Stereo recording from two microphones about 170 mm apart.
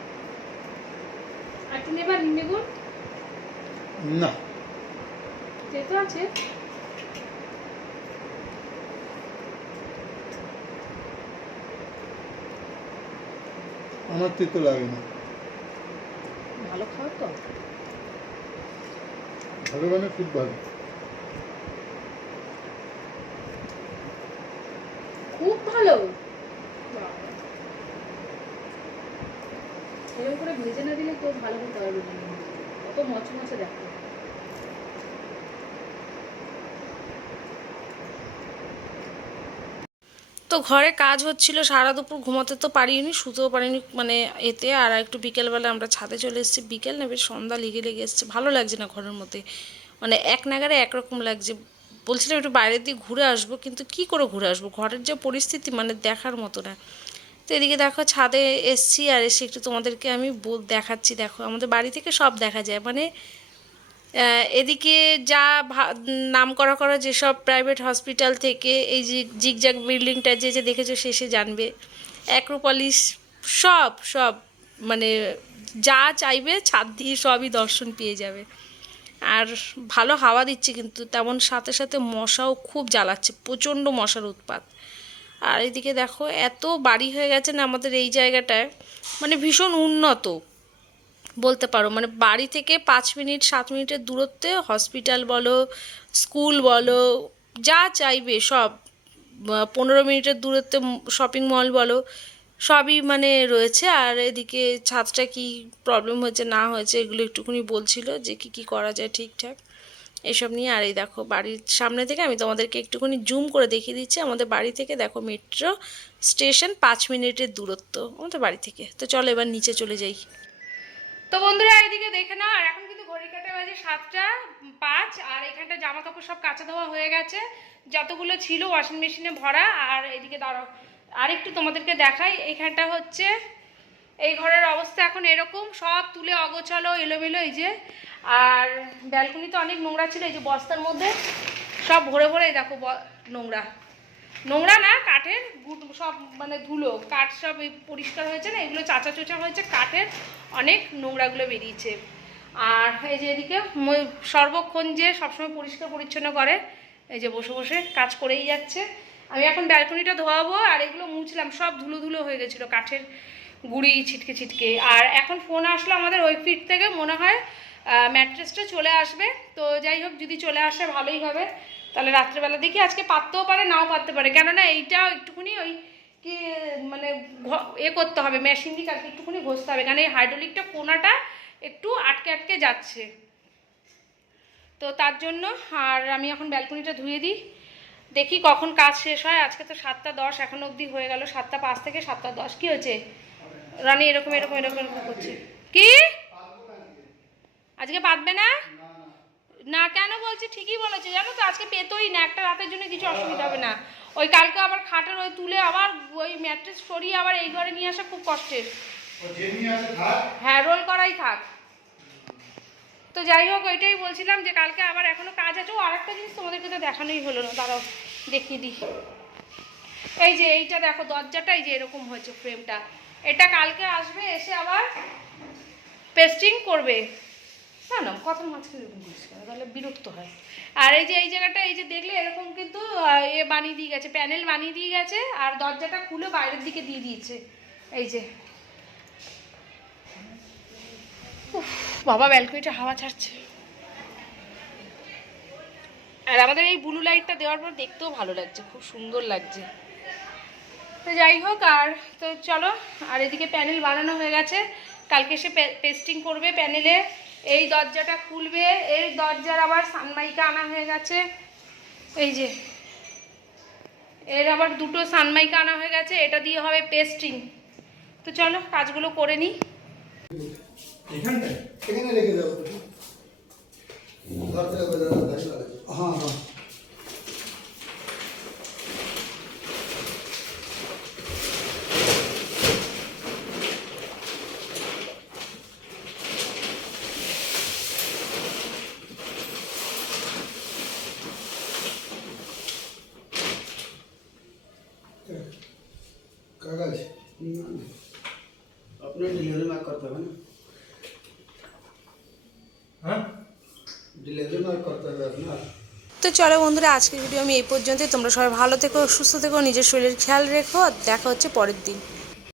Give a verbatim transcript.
আর কি নেবা নিম বেগুন? না তেতো আছে। আমার তেতো লাগে না। ভালো খাও তো? ভালো মানে খুব ভালো, খুব ভালো। এরকম করে ভেজে না দিলে কেউ ভালো করতে পারবে না, অত মচমচে দেখো। তো ঘরে কাজ হচ্ছিল, সারা দুপুর ঘুমাতে তো পারিনি, শুতেও পারিনি মানে এতে। আর একটু বিকেলবেলা আমরা ছাদে চলে এসেছি, বিকেল নেবে সন্ধ্যা লেগে লেগে এসছে, ভালো লাগছে না ঘরের মধ্যে, মানে এক নাগারে একরকম লাগছে। বলছিলাম একটু বাইরের দিকে ঘুরে আসবো, কিন্তু কি করে ঘুরে আসবো, ঘরের যে পরিস্থিতি মানে দেখার মতো না। তো এদিকে দেখো ছাদে এসছি, আর এসে একটু তোমাদেরকে আমি দেখাচ্ছি। দেখো আমাদের বাড়ি থেকে সব দেখা যায়, মানে এদিকে যা নাম করা করা যেসব প্রাইভেট হসপিটাল থেকে এই যে জিগজ্যাগ বিল্ডিংটা যে যে দেখেছো শেষে জানবে, অ্যাক্রোপলিস সব সব মানে যা চাইবে ছাদ দিয়ে সবই দর্শন পেয়ে যাবে। আর ভালো হাওয়া দিচ্ছে, কিন্তু তেমন সাথে সাথে মশাও খুব জ্বালাচ্ছে, প্রচণ্ড মশার উৎপাত। আর এদিকে দেখো এত বাড়ি হয়ে গেছে না আমাদের এই জায়গাটায়, মানে ভীষণ উন্নত বলতে পারো। মানে বাড়ি থেকে পাঁচ মিনিট সাত মিনিটের দূরত্বে হসপিটাল বলো, স্কুল বলো, যা চাইবে সব, পনেরো মিনিটের দূরত্বে শপিং মল বলো, সবই মানে রয়েছে। আর এদিকে ছাদটা কি প্রবলেম হয়েছে না হয়েছে এগুলো একটুখানি বলছিল, যে কি কি করা যায় ঠিকঠাক এসব নিয়ে। আর এই দেখো বাড়ির সামনে থেকে আমি তোমাদেরকে একটুখানি জুম করে দেখিয়ে দিচ্ছি, আমাদের বাড়ি থেকে দেখো মেট্রো স্টেশন পাঁচ মিনিটের দূরত্ব আমাদের বাড়ি থেকে। তো চলো এবার নিচে চলে যাই। তো বন্ধুরা এদিকে দেখে নাও, আর এখন কিন্তু ঘড়ি কাটা বাজে সাতটা পাঁচ, আর এখানটা জামা কাপড় সব কাচা ধোয়া হয়ে গেছে, যতগুলো ছিল ওয়াশিং মেশিনে ভরা। আর এদিকে দাঁড়াও আরেকটু তোমাদেরকে দেখাই, এখানটা হচ্ছে এই ঘরের অবস্থা এখন এরকম, সব তুলে অগোছালো এলোমেলো এই যে। আর ব্যালকনিতে অনেক নোংরা ছিল, এই যে বস্তার মধ্যে সব ভরে ভরে দেখো নোংরা, নোংরা না কাঠের গুট সব মানে ধুলো, কাঠ সব পরিষ্কার হয়েছে না, এগুলো চাচা চোচা হয়েছে, কাঠের অনেক নোংরাগুলো বেরিয়েছে। আর এই যে এদিকে সর্বক্ষণ যে সবসময় পরিষ্কার পরিচ্ছন্ন করে, এই যে বসে বসে কাজ করেই যাচ্ছে। আমি এখন ব্যালকনিটা ধোয়াবো, আর এগুলো মুছলাম, সব ধুলো ধুলো হয়ে গেছিলো, কাঠের গুঁড়ি ছিটকে ছিটকে। আর এখন ফোন আসলো আমাদের ওই ফিট থেকে, মনে হয় ম্যাট্রেসটা চলে আসবে। তো যাই হোক যদি চলে আসে ভালোই হবে, তাহলে রাত্রেবেলা দেখি আজকে পারতেও পারে নাও পারতে পারে, কেননা এইটা একটুখানি ওই কি মানে এ করতে হবে, মেশিন দিয়ে কালকে একটুখানি ঘষতে হবে, কারণ এই হাইড্রোলিকটা কোনাটা একটু আটকে আটকে যাচ্ছে, তো তার জন্য। আর আমি এখন ব্যালকনিটা ধুয়ে দিই, দেখি কখন কাজ শেষ হয়। আজকে তো সাতটা দশ এখন অবধি হয়ে গেল, সাতটা পাঁচ থেকে সাতটা দশ। কি হয়েছে রানী এরকম এরকম এরকম এরকম করছে? কি আজকে পাতবে না? না কেন বলছি, ঠিকই বলেছে জানো তো, আজকে পেতোই না, একটা রাতের জন্য কিছু অসুবিধা হবে না। ওই কালকে আবার খাটের ওই তুলে আবার ওই ম্যাট্রেস সরিয়ে আবার এই ঘরে নিয়ে আসা খুব কষ্টের। হ্যাঁ রোল করাই থাক। তো যাই হোক, ওইটাই বলছিলাম যে কালকে আবার এখনো কাজ আছে। ও আরেকটা জিনিস তোমাদেরকে তো দেখানোই হলো না, দাঁড়াও দেখিয়ে দিই। এই যে এইটা দেখো, দরজাটা এই যে এরকম হয়েছে ফ্রেমটা, এটা কালকে আসবে এসে আবার পেস্টিং করবে। না না কথার মাঝখানে এরকম করিস কেন, তাহলে বিরক্ত হয়। আর এই যে এই জায়গাটা এই যে দেখলে এরকম কিন্তু এ বানিয়ে দিয়ে গেছে, প্যানেল বানিয়ে দিয়ে গেছে, আর দরজাটা খুলে বাইরের দিকে দিয়ে দিয়েছে। এই যে বাবা ব্যালকনিটা হাওয়া ছাড়ছে। আর আমাদের এই ব্লু লাইটটা দেওয়ার পর দেখতেও ভালো লাগছে, খুব সুন্দর লাগছে। তো যাই হোক, আর তো চলো, আর এদিকে প্যানেল বানানো হয়ে গেছে, কালকে এসে পেস্টিং করবে প্যানেলে, এই দরজাটা খুলবে, এই দরজার আবার সানমাইকা আনা হয়ে গেছে, এই যে এর আবার দুটো সানমাইকা আনা হয়ে গেছে, এটা দিয়ে হবে পেস্টিং। তো চলো কাজগুলো করে নিই। এখানে এখানে রেখে দাও, ধরতে হবে দাদা। হ্যাঁ হ্যাঁ कागज अपने डिलीवरी मार्क करता है ना? हाँ डिलीवरी मार्क करता है अपना। তো চলো বন্ধুরা, আজকের ভিডিও আমি এই পর্যন্তই। তোমরা সবাই ভালো থেকো, সুস্থ থেকো, নিজের শরীরের খেয়াল রেখো। দেখা হচ্ছে পরের দিন।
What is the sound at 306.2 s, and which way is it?
A woman's voice, 5° right (ahead or behind).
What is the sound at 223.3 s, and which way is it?
A woman's voice, centre (ahead or behind).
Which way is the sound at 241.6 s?
30° left (ahead or behind).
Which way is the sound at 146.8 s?
5° left (ahead or behind).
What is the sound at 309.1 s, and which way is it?
Speech, 10° left (ahead or behind).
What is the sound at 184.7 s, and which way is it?
A woman's voice, 10° left (ahead or behind).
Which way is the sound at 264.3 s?
15° right (ahead or behind).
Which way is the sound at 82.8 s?
Centre (ahead or behind).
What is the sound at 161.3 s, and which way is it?
A woman's voice, centre (ahead or behind).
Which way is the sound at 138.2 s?
10° left (ahead or behind).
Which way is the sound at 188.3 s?
15° left (ahead or behind).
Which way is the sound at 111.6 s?
Centre (ahead or behind).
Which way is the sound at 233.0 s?
5° left (ahead or behind).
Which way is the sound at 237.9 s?
15° left (ahead or behind).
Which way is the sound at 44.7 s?
5° right (ahead or behind).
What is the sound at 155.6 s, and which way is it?
Speech, 20° left (ahead or behind).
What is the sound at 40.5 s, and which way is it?
A woman's voice, centre (ahead or behind).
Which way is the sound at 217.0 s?
5° left (ahead or behind).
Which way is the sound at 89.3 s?
5° left (ahead or behind).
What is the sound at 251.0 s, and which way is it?
A woman's voice, 5° left (ahead or behind).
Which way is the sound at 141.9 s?
Centre (ahead or behind).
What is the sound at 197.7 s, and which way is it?
A man's voice, centre (ahead or behind).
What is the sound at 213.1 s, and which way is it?
A woman's voice, 15° left (ahead or behind).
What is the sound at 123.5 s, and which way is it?
A woman's voice, 10° left (ahead or behind).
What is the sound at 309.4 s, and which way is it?
A woman's voice, 5° right (ahead or behind).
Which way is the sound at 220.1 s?
15° right (ahead or behind).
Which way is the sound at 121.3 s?
5° right (ahead or behind).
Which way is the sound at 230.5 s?
5° right (ahead or behind).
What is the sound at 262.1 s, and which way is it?
A woman's voice, 5° right (ahead or behind).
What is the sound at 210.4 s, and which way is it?
A woman's voice, 10° left (ahead or behind).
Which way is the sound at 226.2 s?
5° left (ahead or behind).